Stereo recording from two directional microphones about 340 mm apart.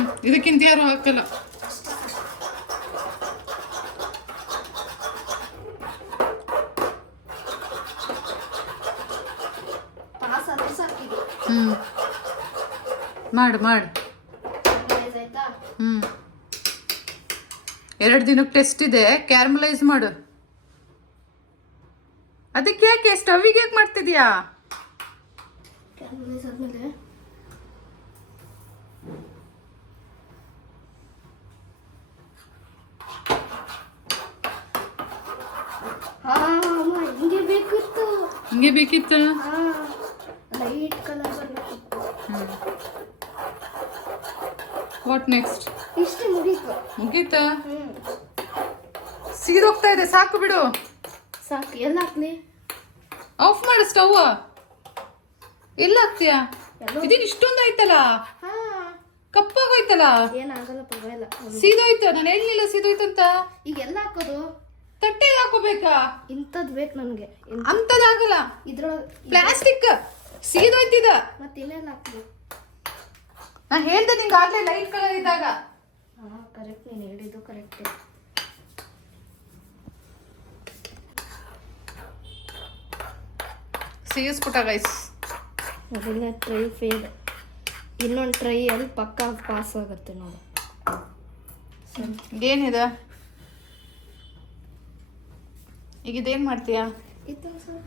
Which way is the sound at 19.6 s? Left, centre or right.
Centre.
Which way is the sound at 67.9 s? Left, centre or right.
Left.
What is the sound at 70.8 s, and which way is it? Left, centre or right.
Speech, centre.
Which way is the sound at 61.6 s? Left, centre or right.
Centre.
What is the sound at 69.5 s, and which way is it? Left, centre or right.
Speech, centre.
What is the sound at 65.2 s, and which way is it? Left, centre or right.
A woman's voice, centre.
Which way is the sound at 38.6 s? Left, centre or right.
Centre.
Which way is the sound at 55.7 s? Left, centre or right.
Centre.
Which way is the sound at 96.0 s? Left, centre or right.
Centre.